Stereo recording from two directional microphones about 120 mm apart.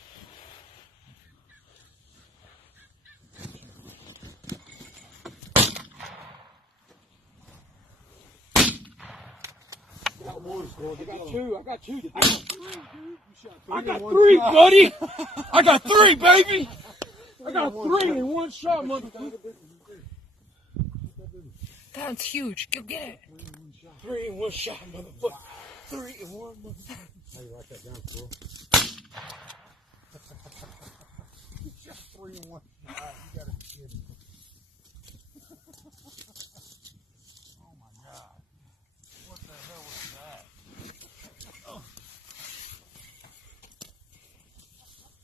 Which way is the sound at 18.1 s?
Centre (ahead or behind).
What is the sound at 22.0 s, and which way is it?
Speech, 15° left (ahead or behind).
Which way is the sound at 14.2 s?
90° right.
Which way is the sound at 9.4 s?
25° right (ahead or behind).